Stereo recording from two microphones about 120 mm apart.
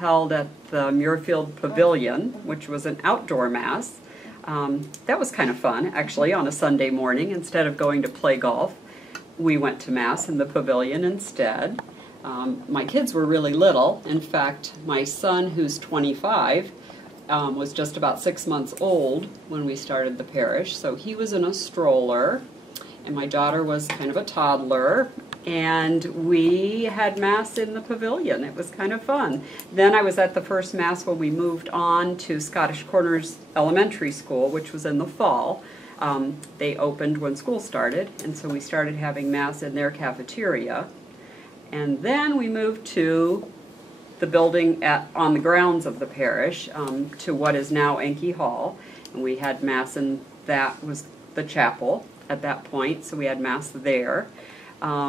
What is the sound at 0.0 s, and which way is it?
Speech, 5° left (ahead or behind).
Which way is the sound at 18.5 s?
35° right (ahead or behind).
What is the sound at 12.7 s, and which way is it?
Speech, 25° right (ahead or behind).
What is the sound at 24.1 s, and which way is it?
Speech, 30° right (ahead or behind).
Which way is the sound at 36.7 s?
5° left (ahead or behind).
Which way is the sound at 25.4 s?
Centre (ahead or behind).